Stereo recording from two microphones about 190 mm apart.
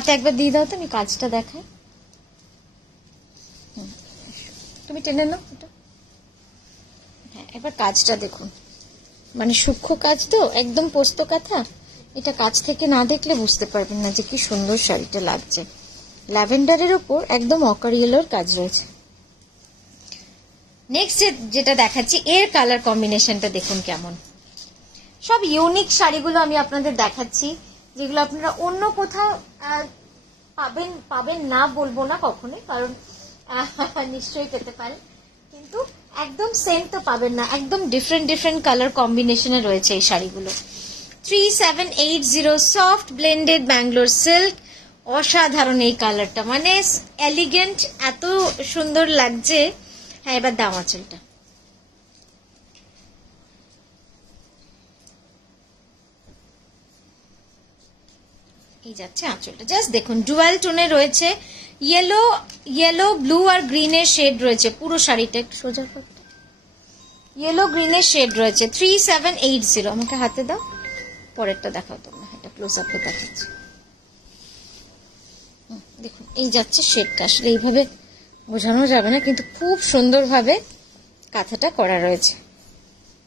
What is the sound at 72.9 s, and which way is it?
Speech, 15° left (ahead or behind).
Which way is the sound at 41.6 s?
Centre (ahead or behind).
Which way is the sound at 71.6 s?
10° left (ahead or behind).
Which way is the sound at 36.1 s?
20° right (ahead or behind).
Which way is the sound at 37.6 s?
Centre (ahead or behind).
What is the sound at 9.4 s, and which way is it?
A woman's voice, 25° left (ahead or behind).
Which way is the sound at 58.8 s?
Centre (ahead or behind).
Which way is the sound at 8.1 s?
15° left (ahead or behind).